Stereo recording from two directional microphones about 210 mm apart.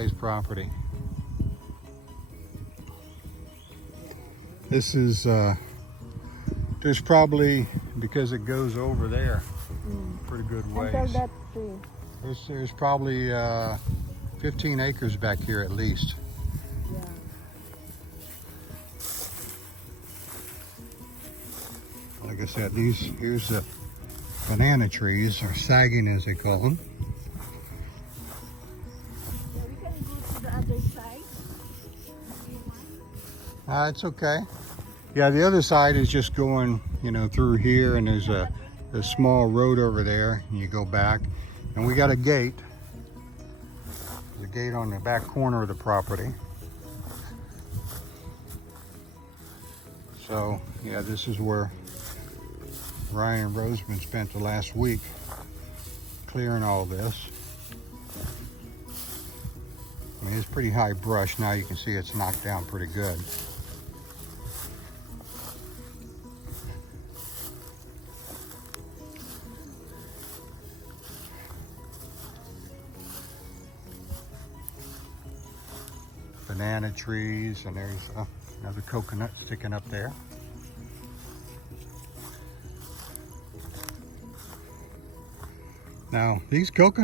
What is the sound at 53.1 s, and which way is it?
Speech, 35° right (ahead or behind).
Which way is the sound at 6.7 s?
35° right (ahead or behind).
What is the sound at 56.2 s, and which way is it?
Speech, 35° right (ahead or behind).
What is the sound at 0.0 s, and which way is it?
Speech, 25° right (ahead or behind).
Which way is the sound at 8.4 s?
5° right (ahead or behind).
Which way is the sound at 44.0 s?
15° right (ahead or behind).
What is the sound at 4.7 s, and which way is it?
Speech, 40° right (ahead or behind).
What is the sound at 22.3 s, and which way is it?
Speech, 35° right (ahead or behind).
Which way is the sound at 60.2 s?
35° right (ahead or behind).